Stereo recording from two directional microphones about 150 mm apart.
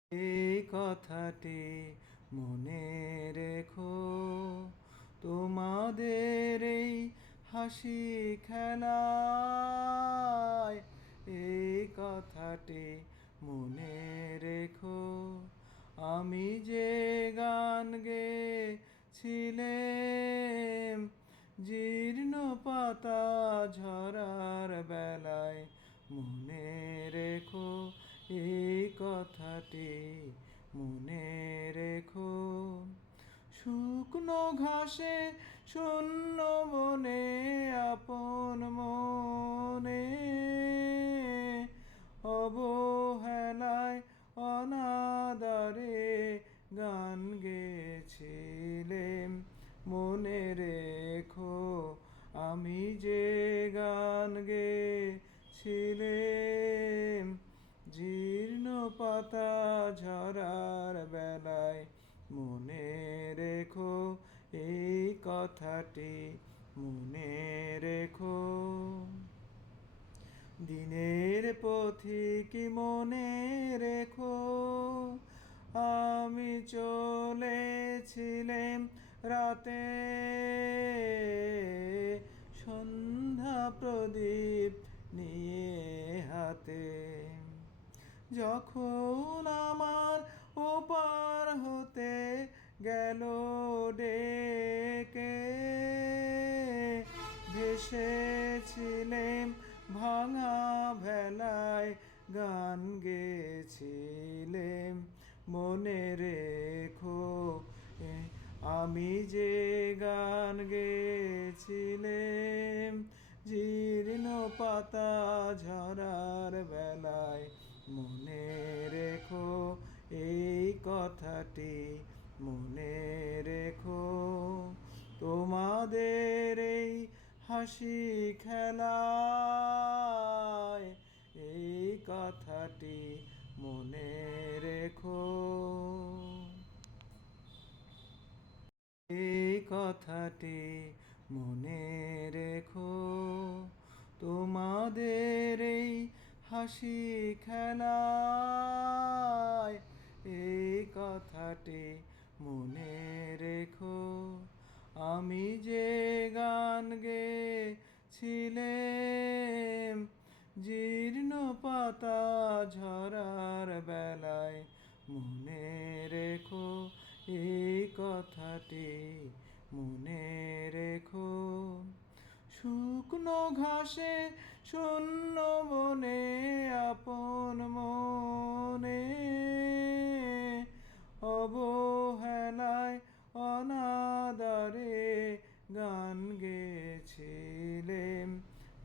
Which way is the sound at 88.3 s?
55° left (ahead or behind).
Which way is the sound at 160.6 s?
30° left (ahead or behind).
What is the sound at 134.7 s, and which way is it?
Mantra, 50° left (ahead or behind).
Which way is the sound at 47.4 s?
40° left (ahead or behind).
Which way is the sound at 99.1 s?
50° left (ahead or behind).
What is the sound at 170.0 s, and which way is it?
Mantra, 35° left (ahead or behind).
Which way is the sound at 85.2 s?
50° left (ahead or behind).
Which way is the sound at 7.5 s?
30° left (ahead or behind).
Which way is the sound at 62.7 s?
45° left (ahead or behind).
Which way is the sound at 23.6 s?
30° left (ahead or behind).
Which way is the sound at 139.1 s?
30° left (ahead or behind).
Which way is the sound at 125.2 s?
50° left (ahead or behind).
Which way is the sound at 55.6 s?
40° left (ahead or behind).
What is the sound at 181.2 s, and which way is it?
Mantra, 40° left (ahead or behind).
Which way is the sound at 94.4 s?
50° left (ahead or behind).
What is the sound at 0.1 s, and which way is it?
Mantra, 30° left (ahead or behind).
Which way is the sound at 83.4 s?
50° left (ahead or behind).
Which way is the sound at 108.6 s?
50° left (ahead or behind).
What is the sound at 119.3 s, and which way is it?
Music, 50° left (ahead or behind).